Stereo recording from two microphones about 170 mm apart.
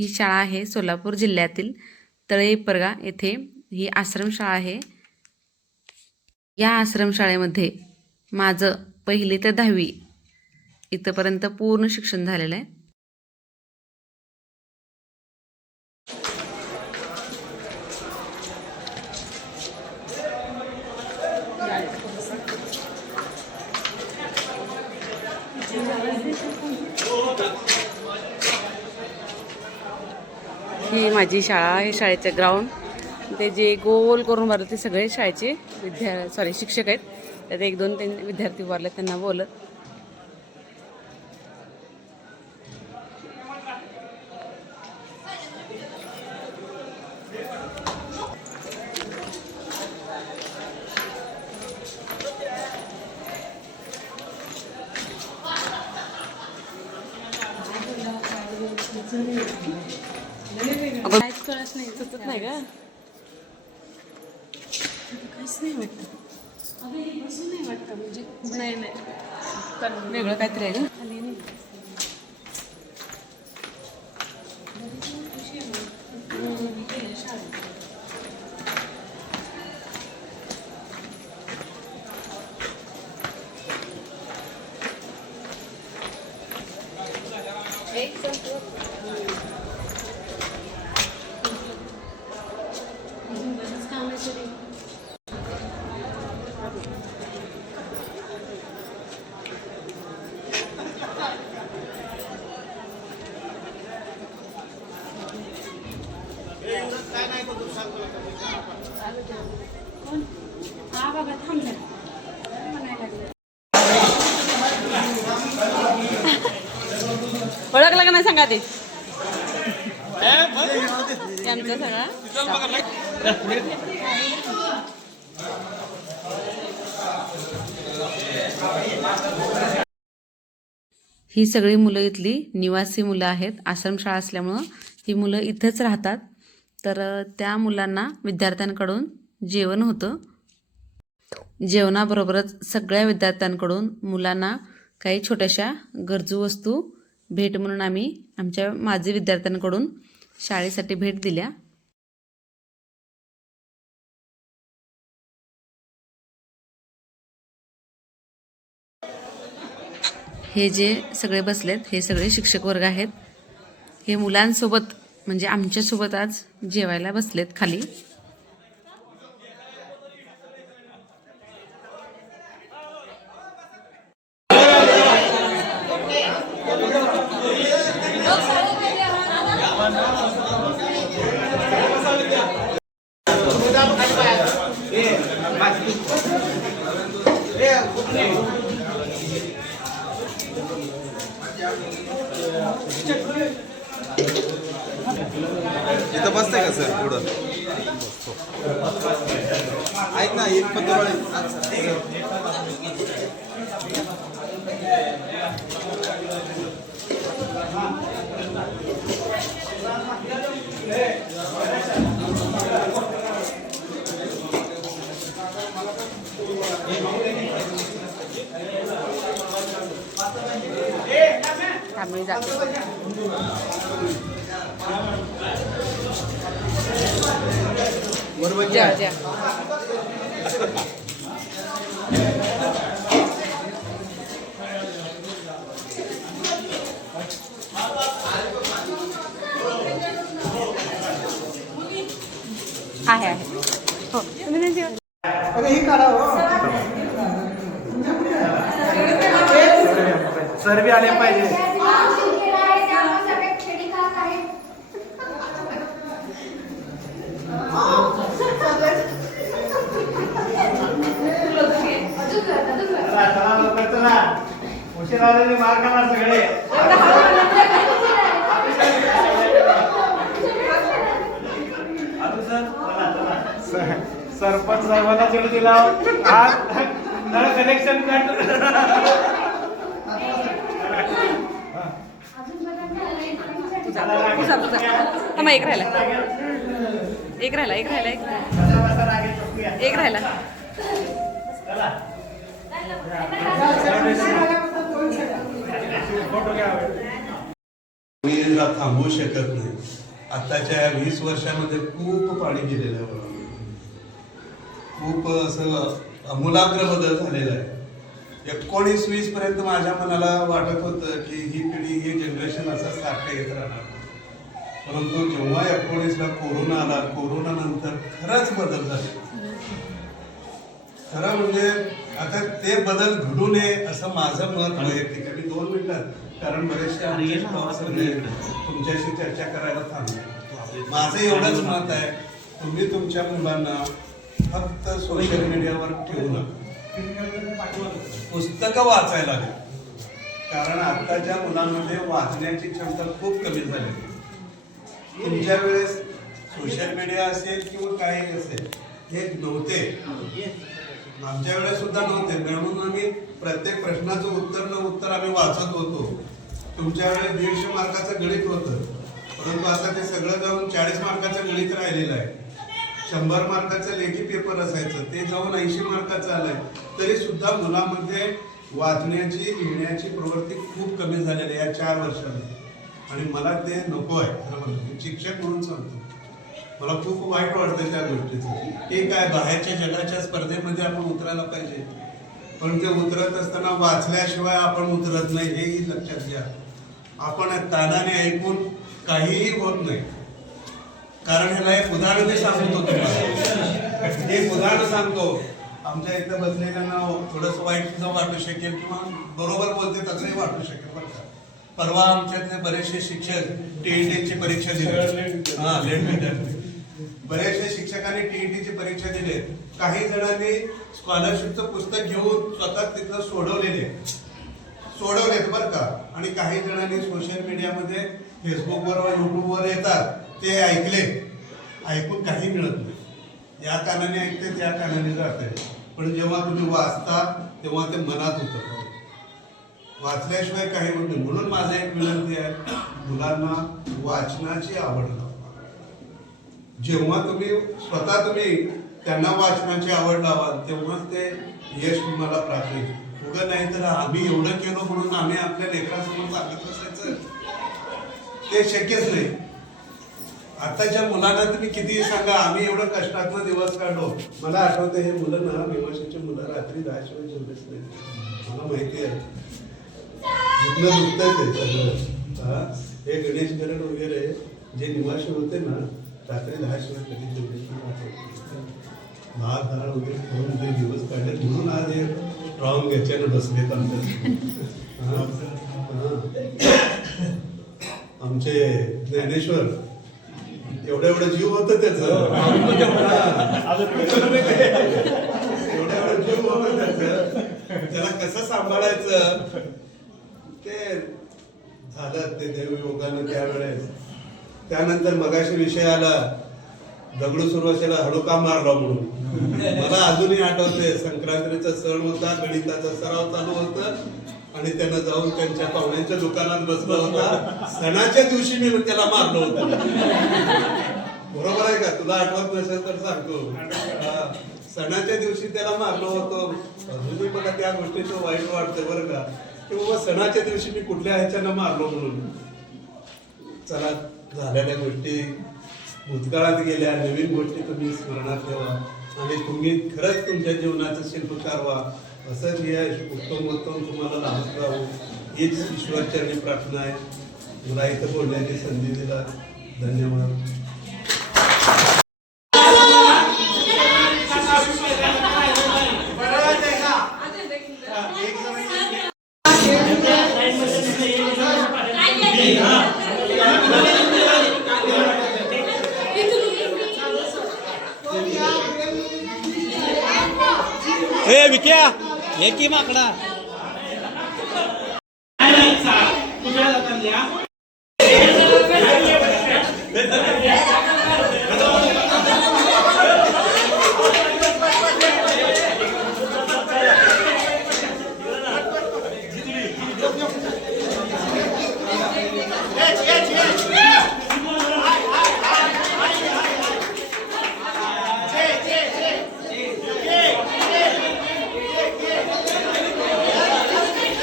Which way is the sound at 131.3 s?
10° right (ahead or behind).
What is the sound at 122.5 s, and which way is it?
Speech, 10° left (ahead or behind).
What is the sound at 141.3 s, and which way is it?
Speech, 5° right (ahead or behind).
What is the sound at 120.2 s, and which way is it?
A woman's voice, 20° left (ahead or behind).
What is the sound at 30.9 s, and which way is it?
Speech, 15° left (ahead or behind).